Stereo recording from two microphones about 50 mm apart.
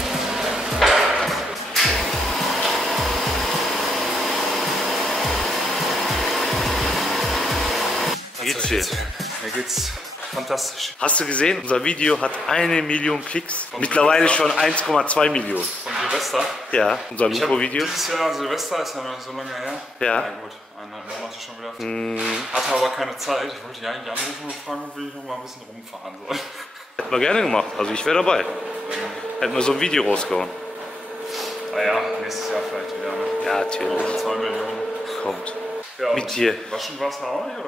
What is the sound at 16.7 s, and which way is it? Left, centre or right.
A man's voice, left.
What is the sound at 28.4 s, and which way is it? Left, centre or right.
Speech, centre.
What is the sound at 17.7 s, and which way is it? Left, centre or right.
Speech, centre.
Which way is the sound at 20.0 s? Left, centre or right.
Centre.